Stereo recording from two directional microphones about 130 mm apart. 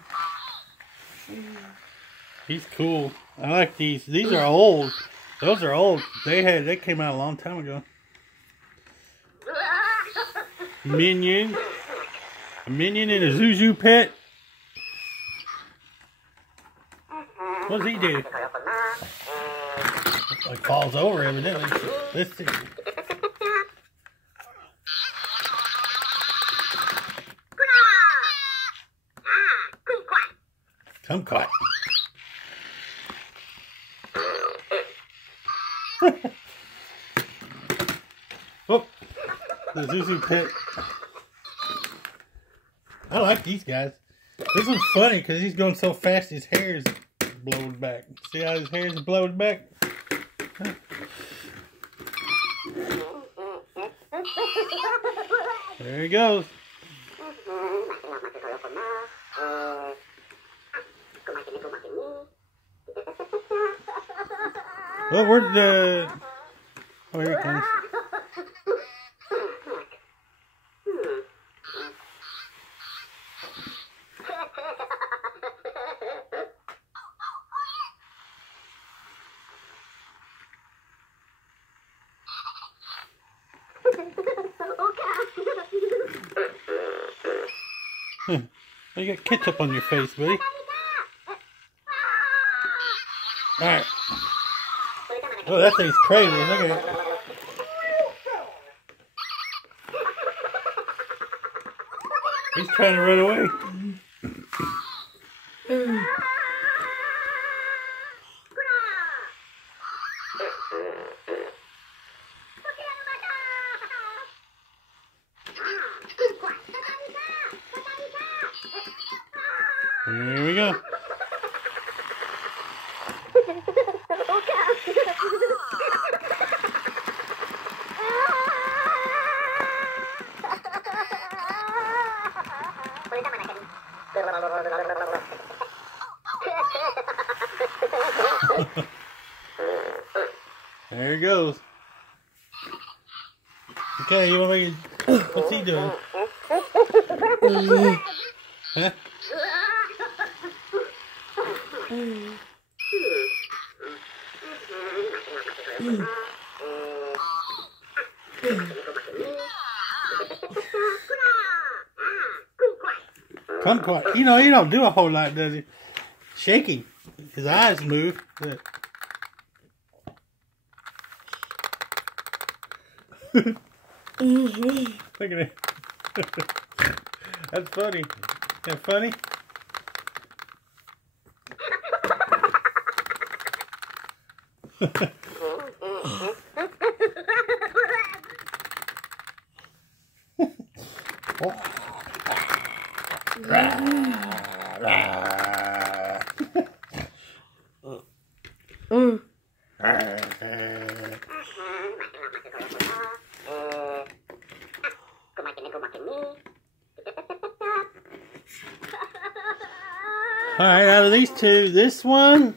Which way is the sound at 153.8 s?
5° left (ahead or behind).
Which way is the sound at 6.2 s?
20° left (ahead or behind).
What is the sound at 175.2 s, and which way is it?
Speech, 45° left (ahead or behind).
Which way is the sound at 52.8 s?
45° right (ahead or behind).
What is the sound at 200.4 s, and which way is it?
Typing, 35° left (ahead or behind).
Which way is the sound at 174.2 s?
40° right (ahead or behind).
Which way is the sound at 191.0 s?
10° right (ahead or behind).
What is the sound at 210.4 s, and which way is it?
Music, 35° left (ahead or behind).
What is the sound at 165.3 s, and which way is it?
Speech, 20° left (ahead or behind).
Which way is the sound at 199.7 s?
35° left (ahead or behind).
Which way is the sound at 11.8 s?
10° right (ahead or behind).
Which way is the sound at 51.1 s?
Centre (ahead or behind).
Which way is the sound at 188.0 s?
20° right (ahead or behind).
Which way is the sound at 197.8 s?
20° left (ahead or behind).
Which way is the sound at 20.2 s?
25° left (ahead or behind).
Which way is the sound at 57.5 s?
10° right (ahead or behind).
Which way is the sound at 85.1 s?
5° left (ahead or behind).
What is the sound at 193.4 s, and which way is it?
Speech, 40° left (ahead or behind).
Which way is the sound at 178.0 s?
30° right (ahead or behind).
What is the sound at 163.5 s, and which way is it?
Speech, 35° left (ahead or behind).